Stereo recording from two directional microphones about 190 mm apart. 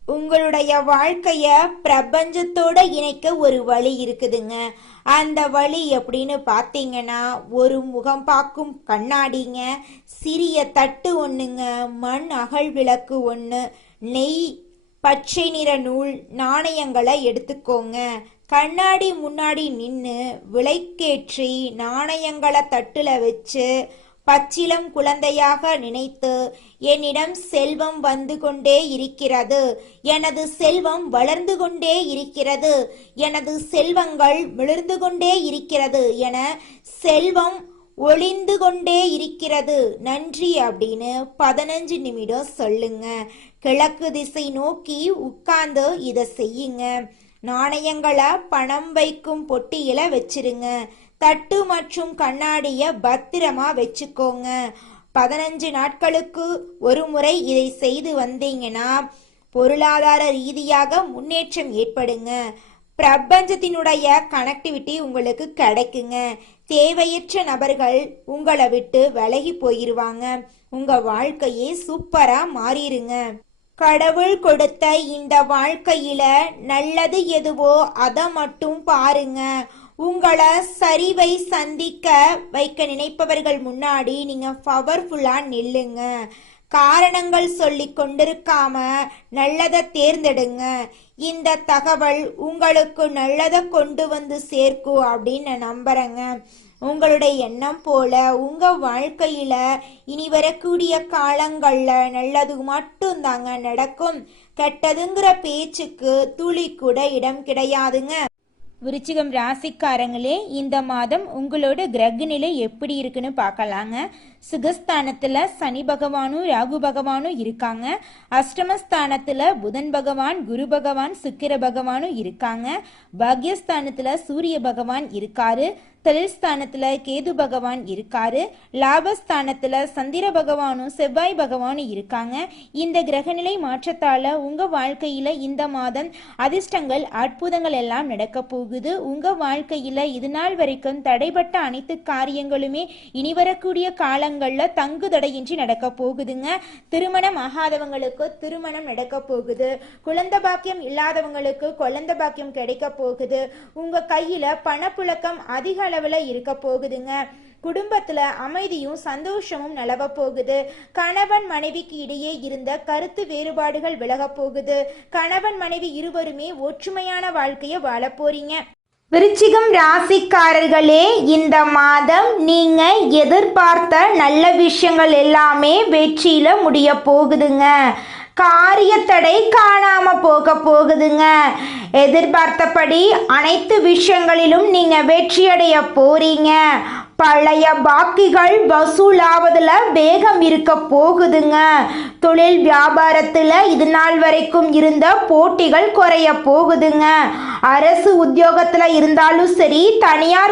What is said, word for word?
உங்களுடைய வாழ்க்கைய பிரபஞ்சத்தோட இணைக்க ஒரு வழி இருக்குதுங்க. அந்த வழி எப்படின்னு பார்த்தீங்கன்னா, ஒரு முகம் பார்க்கும் கண்ணாடிங்க, சிறிய தட்டு ஒண்ணுங்க, மண் அகல் விளக்கு ஒன்று, நெய், பச்சை நிற நூல், நாணயங்களை எடுத்துக்கோங்க. கண்ணாடி முன்னாடி நின்று விளக்கேற்றி நாணயங்களை தட்டுல வச்சு பச்சிலம் குழந்தையாக நினைத்து, என்னிடம் செல்வம் வந்து கொண்டே இருக்கிறது, எனது செல்வம் வளர்ந்து கொண்டே இருக்கிறது, எனது செல்வங்கள் மிளர்ந்து கொண்டே இருக்கிறது என செல்வம் ஒளிந்து கொண்டே இருக்கிறது, நன்றி அப்படின்னு பதினஞ்சு நிமிடம் சொல்லுங்க. கிழக்கு திசை நோக்கி உட்கார்ந்து இதை செய்யுங்க. நாணயங்களை பணம் வைக்கும் பொட்டியில வச்சிருங்க. தட்டு மற்றும் கண்ணாடிய பத்திரமா வச்சுக்கோங்க. பதினஞ்சு நாட்களுக்கு ஒரு முறை இதை செய்து வந்தீங்கன்னா பொருளாதார ரீதியாக முன்னேற்றம் ஏற்படுங்க. பிரபஞ்சத்தினுடைய கனெக்டிவிட்டி உங்களுக்கு கிடைக்குங்க. தேவையற்ற நபர்கள் உங்களை விட்டு விலகி போயிருவாங்க. உங்க வாழ்க்கையே சூப்பரா மாறிடுங்க. கடவுள் கொடுத்த இந்த வாழ்க்கையில நல்லது எதுவோ அதை மட்டும் பாருங்க. உங்களை சரிவை சந்திக்க வைக்க நினைப்பவர்கள் முன்னாடி நீங்க பவர்ஃபுல்லா நில்லுங்க. காரணங்கள் சொல்லி கொண்டிருக்காம நல்லதை தேர்ந்தெடுங்க. இந்த தகவல் உங்களுக்கு நல்லதை கொண்டு வந்து சேர்க்கும் அப்படின்னு நம்புறேங்க. உங்களுடைய எண்ணம் போல உங்க வாழ்க்கையில இனி வரக்கூடிய காலங்கள்ல நல்லது மட்டும்தாங்க நடக்கும். கெட்டதுங்கிற பேச்சுக்கு துளி கூட இடம் கிடையாதுங்க. விருச்சிகம் ராசிக்காரங்களே, இந்த மாதம் உங்களோட கிரக நிலை எப்படி இருக்குன்னு பார்க்கலாங்க. சுகஸ்தானத்துல சனி பகவானும் ராகு பகவானும் இருக்காங்க. அஷ்டமஸ்தானத்துல புதன் பகவான், குரு பகவான், சுக்கிர பகவானும் இருக்காங்க. பாக்யஸ்தானத்துல சூரிய பகவான் இருக்காரு. தொழில் ஸ்தானத்துல கேது பகவான் இருக்காரு. லாபஸ்தானத்துல சந்திர பகவானும் செவ்வாய் பகவானும் இருக்காங்க. இந்த கிரகநிலை மாற்றத்தால உங்க வாழ்க்கையில இந்த மாதம் அதிர்ஷ்டங்கள் அற்புதங்கள் எல்லாம் நடக்க போகுது. உங்க வாழ்க்கையில இது நாள் வரைக்கும் தடைபட்ட அனைத்து காரியங்களுமே இனி வரக்கூடிய காலங்கள்ல தங்கு தடையின்றி நடக்க போகுதுங்க. திருமணம் ஆகாதவங்களுக்கு திருமணம் நடக்க போகுது. குழந்தை பாக்கியம் இல்லாதவங்களுக்கு குழந்தை பாக்கியம் கிடைக்க போகுது. உங்க கையில பணப்புழக்கம் அதிக அளவுல இருக்க போகுதுங்க. குடும்பத்துல அமைதியும் சந்தோஷமும் நிலவ போகுது. கணவன் மனைவிக்கு இடையே இருந்த கருத்து வேறுபாடுகள் விலக போகுது. கணவன் மனைவி இருவருமே ஒற்றுமையான வாழ்க்கைய வாழ போறீங்க. விருச்சிகம் ராசிக்காரர்களே, இந்த மாதம் நீங்க எதிர்பார்த்த நல்ல விஷயங்கள் எல்லாமே வெற்றியில முடிய போகுதுங்க. காரிய தடை காணாம போக போகுதுங்க. எதிர்பார்த்தபடி அனைத்து விஷயங்களிலும் நீங்க வெற்றியடைய போறீங்க. பழைய பாக்கிகள் வசூலாவதுல வேகம் இருக்க போகுதுங்க. தொழில் வியாபாரத்துல இது நாள் வரைக்கும் இருந்த போட்டிகள் குறைய போகுதுங்க. அரசு உத்தியோகத்துல இருந்தாலும் சரி, தனியார்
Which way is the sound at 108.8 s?
Centre (ahead or behind).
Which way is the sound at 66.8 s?
40° left (ahead or behind).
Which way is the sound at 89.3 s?
40° left (ahead or behind).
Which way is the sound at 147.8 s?
10° left (ahead or behind).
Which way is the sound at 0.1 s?
35° left (ahead or behind).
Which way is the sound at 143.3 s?
Centre (ahead or behind).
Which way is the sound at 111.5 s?
Centre (ahead or behind).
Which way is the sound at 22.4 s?
35° left (ahead or behind).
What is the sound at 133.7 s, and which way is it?
A woman's voice, centre (ahead or behind).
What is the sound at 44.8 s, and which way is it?
A woman's voice, 40° left (ahead or behind).